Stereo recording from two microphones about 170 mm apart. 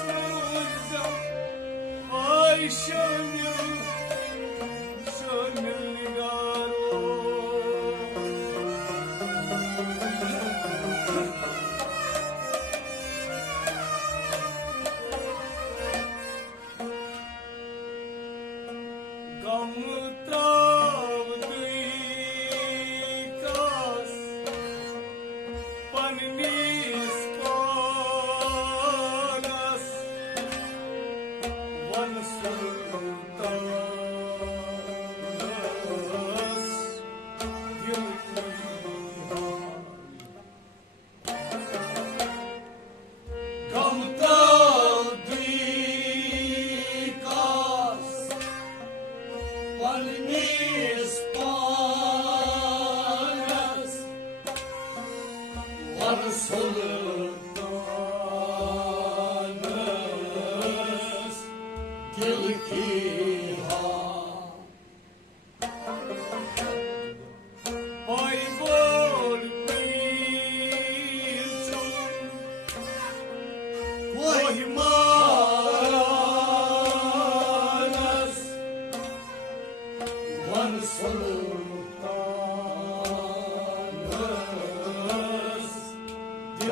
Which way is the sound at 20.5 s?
15° right (ahead or behind).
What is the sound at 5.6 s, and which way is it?
Music, 15° right (ahead or behind).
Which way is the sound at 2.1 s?
15° right (ahead or behind).